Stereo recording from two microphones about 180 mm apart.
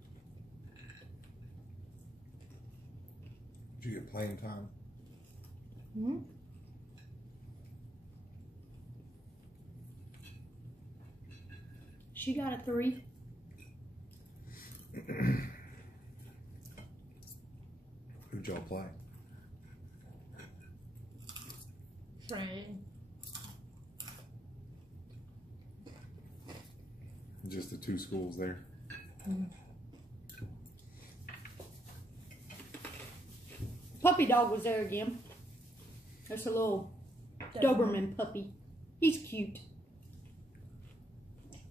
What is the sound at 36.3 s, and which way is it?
A woman's voice, 15° left (ahead or behind).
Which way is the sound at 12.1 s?
10° left (ahead or behind).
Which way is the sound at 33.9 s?
10° left (ahead or behind).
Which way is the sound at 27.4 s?
55° left (ahead or behind).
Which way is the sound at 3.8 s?
55° left (ahead or behind).